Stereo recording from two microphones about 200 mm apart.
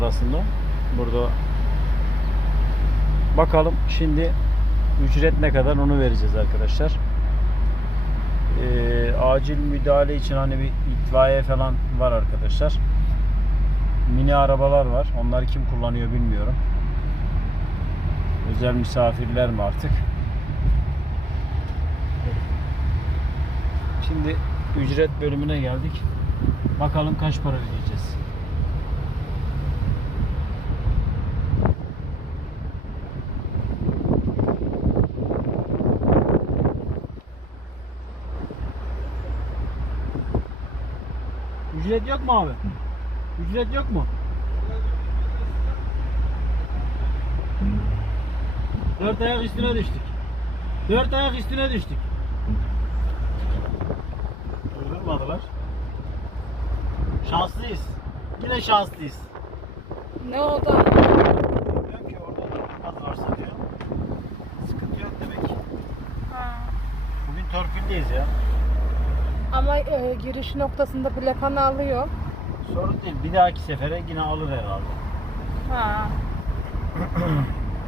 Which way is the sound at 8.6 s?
15° right (ahead or behind).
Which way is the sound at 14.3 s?
20° right (ahead or behind).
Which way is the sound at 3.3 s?
10° right (ahead or behind).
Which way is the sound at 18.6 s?
20° right (ahead or behind).